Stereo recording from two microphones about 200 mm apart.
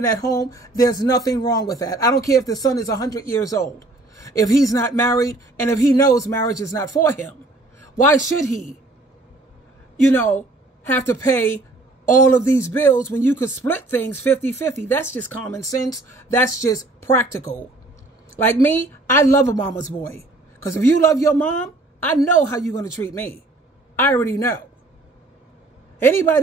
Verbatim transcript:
at home, there's nothing wrong with that. I don't care if the son is one hundred years old. If he's not married and if he knows marriage is not for him, why should he, you know, have to pay all of these bills when you could split things fifty fifty? That's just common sense. That's just practical. Like me, I love a mama's boy. Because if you love your mom, I know how you're going to treat me. I already know. Anybody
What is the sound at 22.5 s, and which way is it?
Speech, 15° left (ahead or behind).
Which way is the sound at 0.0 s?
15° left (ahead or behind).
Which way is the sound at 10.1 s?
10° left (ahead or behind).